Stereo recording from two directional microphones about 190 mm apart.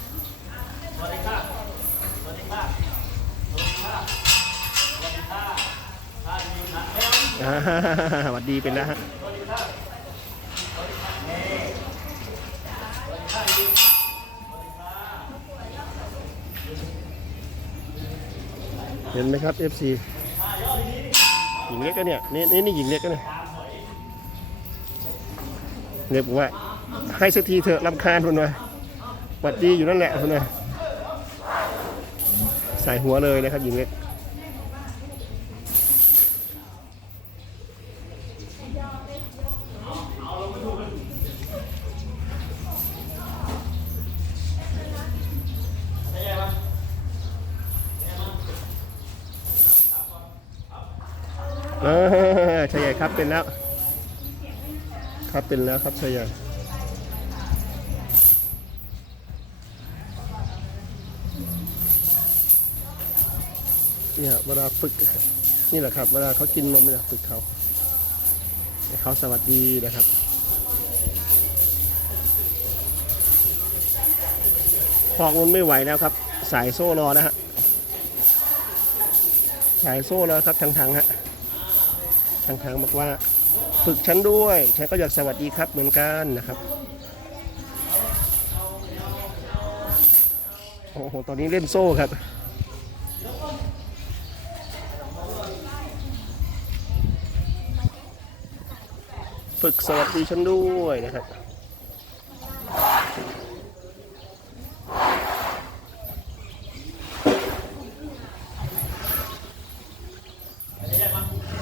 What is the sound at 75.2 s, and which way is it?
Speech, 5° right (ahead or behind).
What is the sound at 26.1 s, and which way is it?
Speech, 10° right (ahead or behind).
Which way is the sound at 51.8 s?
5° right (ahead or behind).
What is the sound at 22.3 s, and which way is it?
Speech, 5° right (ahead or behind).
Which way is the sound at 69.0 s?
10° right (ahead or behind).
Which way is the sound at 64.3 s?
15° right (ahead or behind).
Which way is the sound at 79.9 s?
5° right (ahead or behind).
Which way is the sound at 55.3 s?
15° right (ahead or behind).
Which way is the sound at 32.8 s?
5° right (ahead or behind).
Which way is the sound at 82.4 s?
Centre (ahead or behind).